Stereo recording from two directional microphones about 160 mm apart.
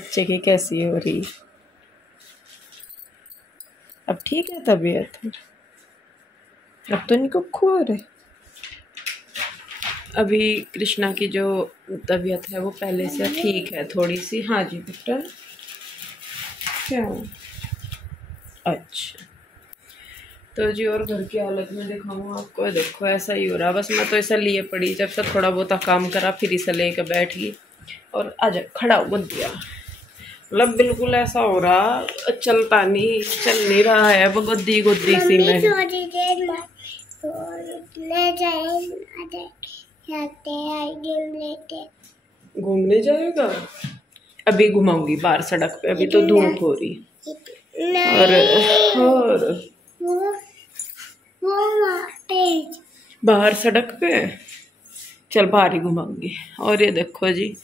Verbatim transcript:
बच्चे की कैसी हो रही? अब ठीक है तबीयत? अब तो इनको खोर है। अभी कृष्णा की जो तबीयत है वो पहले से ठीक है थोड़ी सी। हाँ जी बेटा, क्या? अच्छा तो जी, और घर की हालत में दिखाऊँ आपको? देखो ऐसा ही हो रहा। बस मैं तो ऐसा लिए पड़ी, जब से थोड़ा बहुत काम करा फिर इसे लेकर बैठ गई और आजा खड़ा हो दिया। मतलब बिल्कुल ऐसा हो रहा, चलता नहीं, चल नहीं रहा है। वो गोदी गोदी सी में घूमने जाएगा। अभी घुमाऊंगी बाहर सड़क पे, अभी तो धूप हो रही। और, और वो, वो बाहर सड़क पे चल बाहर ही घुमाऊंगी। और ये देखो जी,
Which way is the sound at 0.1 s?
20° left (ahead or behind).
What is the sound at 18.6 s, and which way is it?
Speech, 5° right (ahead or behind).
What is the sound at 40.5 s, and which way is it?
Speech, 15° right (ahead or behind).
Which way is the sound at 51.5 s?
30° right (ahead or behind).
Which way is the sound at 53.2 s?
5° right (ahead or behind).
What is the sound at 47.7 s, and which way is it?
Speech, 20° right (ahead or behind).